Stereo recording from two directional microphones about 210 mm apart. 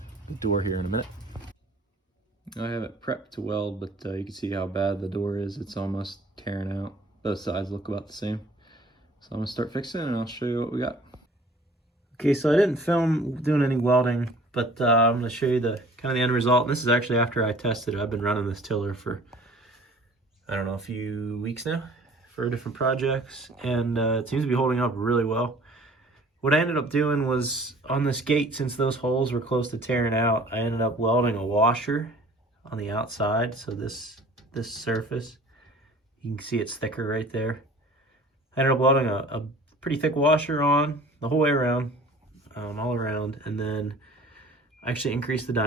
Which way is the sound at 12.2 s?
Centre (ahead or behind).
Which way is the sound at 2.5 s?
20° left (ahead or behind).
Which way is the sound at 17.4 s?
Centre (ahead or behind).